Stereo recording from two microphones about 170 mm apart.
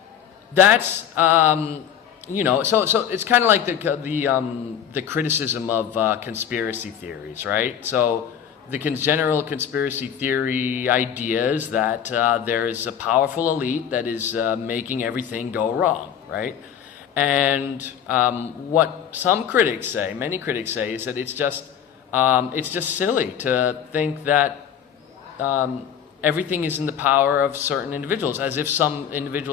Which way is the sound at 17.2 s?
10° right (ahead or behind).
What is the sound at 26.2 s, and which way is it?
Speech, 10° right (ahead or behind).